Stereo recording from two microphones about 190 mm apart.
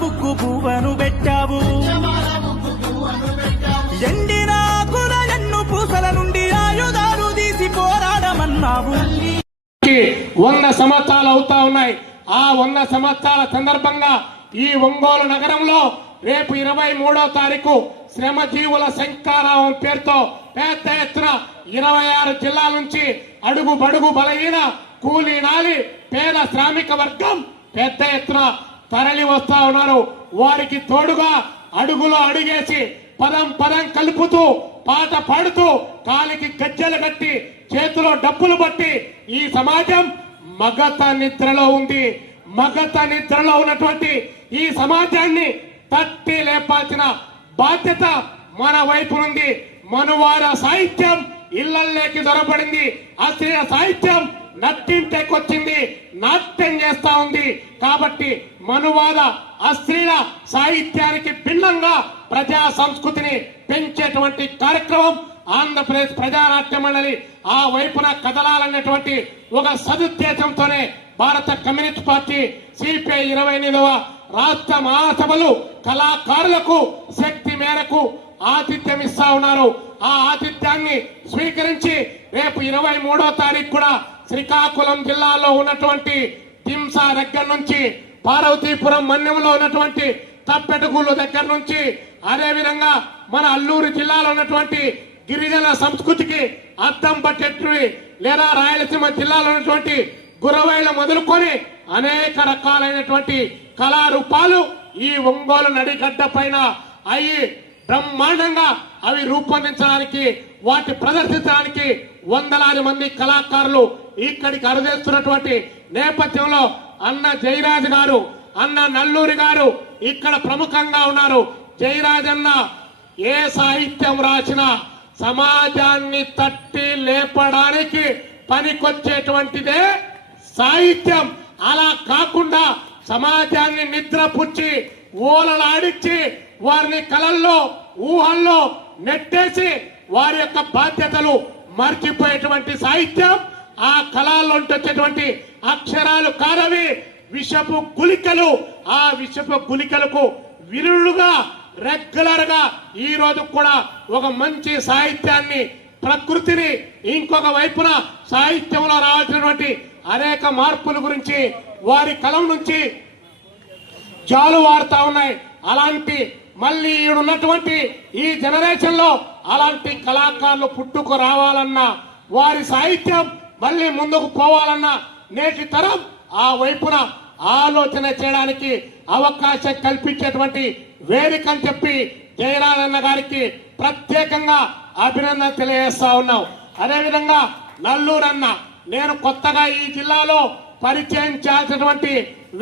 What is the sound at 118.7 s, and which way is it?
A man's voice, 30° left (ahead or behind).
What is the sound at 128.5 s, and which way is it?
A man's voice, 30° left (ahead or behind).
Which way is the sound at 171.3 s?
30° left (ahead or behind).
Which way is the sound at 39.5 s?
30° left (ahead or behind).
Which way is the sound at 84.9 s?
30° left (ahead or behind).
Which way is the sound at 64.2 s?
30° left (ahead or behind).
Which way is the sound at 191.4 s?
65° left (ahead or behind).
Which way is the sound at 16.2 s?
65° left (ahead or behind).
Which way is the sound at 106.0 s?
30° left (ahead or behind).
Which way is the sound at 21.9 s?
30° left (ahead or behind).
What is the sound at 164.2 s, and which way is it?
A man's voice, 30° left (ahead or behind).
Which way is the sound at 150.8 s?
30° left (ahead or behind).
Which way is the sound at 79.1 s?
30° left (ahead or behind).